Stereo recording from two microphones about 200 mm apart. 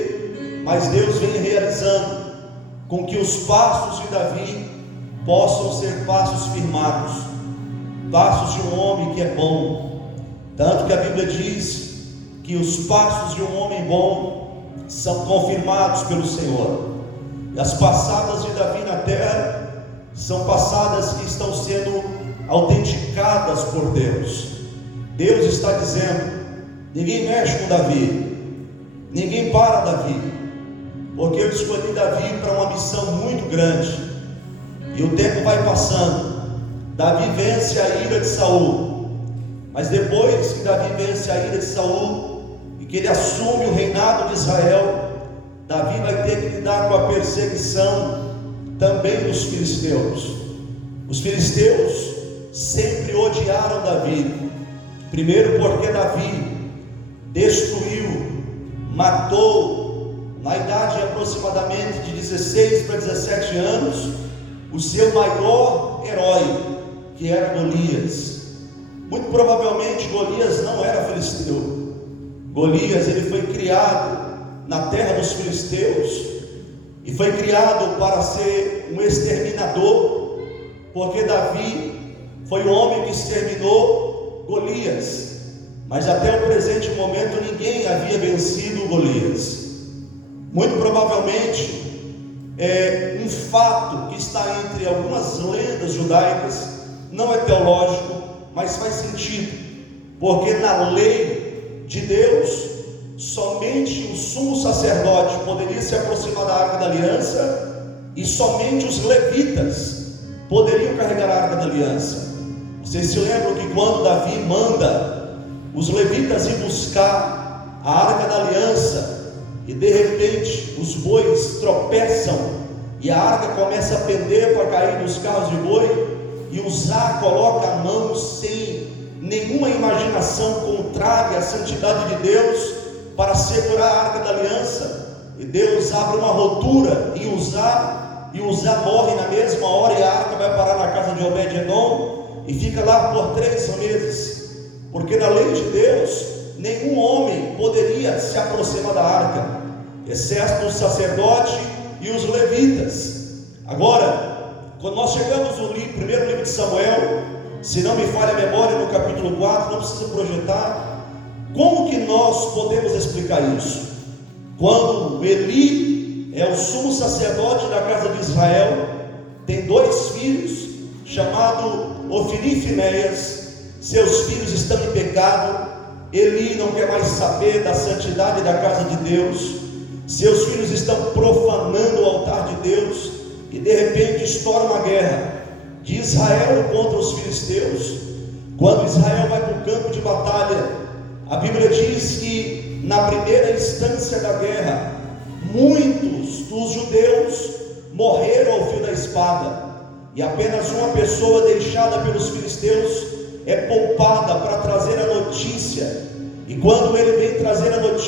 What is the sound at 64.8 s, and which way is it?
A man's voice, 30° left (ahead or behind).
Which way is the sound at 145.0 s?
30° left (ahead or behind).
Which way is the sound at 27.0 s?
30° left (ahead or behind).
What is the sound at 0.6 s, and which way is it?
Music, 30° left (ahead or behind).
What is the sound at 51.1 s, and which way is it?
A man's voice, 30° left (ahead or behind).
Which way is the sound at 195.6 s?
30° left (ahead or behind).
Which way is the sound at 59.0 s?
30° left (ahead or behind).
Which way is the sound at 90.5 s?
30° left (ahead or behind).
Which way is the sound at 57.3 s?
30° left (ahead or behind).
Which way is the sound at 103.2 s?
30° left (ahead or behind).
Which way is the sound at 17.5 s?
30° left (ahead or behind).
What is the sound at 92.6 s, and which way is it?
A man's voice, 30° left (ahead or behind).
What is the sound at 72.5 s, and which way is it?
A man's voice, 30° left (ahead or behind).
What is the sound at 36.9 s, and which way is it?
A man's voice, 30° left (ahead or behind).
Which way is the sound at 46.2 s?
30° left (ahead or behind).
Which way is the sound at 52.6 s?
30° left (ahead or behind).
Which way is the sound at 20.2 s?
30° left (ahead or behind).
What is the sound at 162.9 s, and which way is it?
Speech, 30° left (ahead or behind).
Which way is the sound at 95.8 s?
30° left (ahead or behind).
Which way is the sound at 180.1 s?
30° left (ahead or behind).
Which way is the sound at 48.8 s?
30° left (ahead or behind).